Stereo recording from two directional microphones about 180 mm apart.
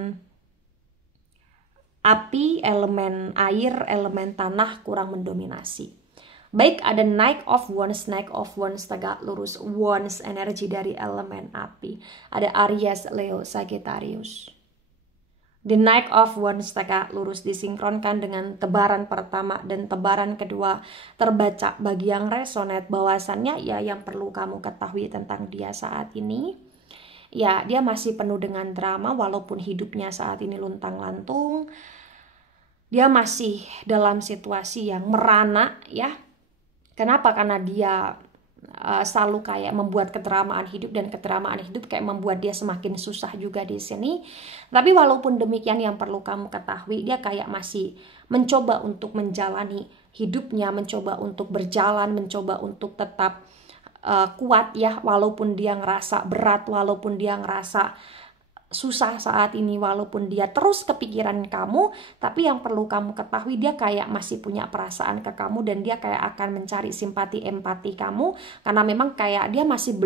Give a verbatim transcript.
api, elemen air, elemen tanah kurang mendominasi. Baik, ada Knight of Wands, Knight of Wands tegak lurus, Wands energi dari elemen api. Ada Aries, Leo, Sagittarius. The Knight of Wands tegak lurus disinkronkan dengan tebaran pertama dan tebaran kedua terbaca bagi yang resonate bahwasannya ya yang perlu kamu ketahui tentang dia saat ini. Ya, dia masih penuh dengan drama walaupun hidupnya saat ini luntang-lantung. Dia masih dalam situasi yang merana ya. Kenapa? Karena dia uh, selalu kayak membuat kedramaan hidup dan kedramaan hidup kayak membuat dia semakin susah juga di sini. Tapi walaupun demikian yang perlu kamu ketahui, dia kayak masih mencoba untuk menjalani hidupnya, mencoba untuk berjalan, mencoba untuk tetap uh, kuat ya, walaupun dia ngerasa berat, walaupun dia ngerasa susah saat ini, walaupun dia terus kepikiran kamu, tapi yang perlu kamu ketahui dia kayak masih punya perasaan ke kamu dan dia kayak akan mencari simpati empati kamu karena memang kayak dia masih belum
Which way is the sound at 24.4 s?
30° right (ahead or behind).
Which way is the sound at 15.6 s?
35° right (ahead or behind).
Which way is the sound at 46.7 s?
25° right (ahead or behind).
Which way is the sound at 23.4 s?
30° right (ahead or behind).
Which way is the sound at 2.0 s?
35° right (ahead or behind).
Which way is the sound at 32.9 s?
40° right (ahead or behind).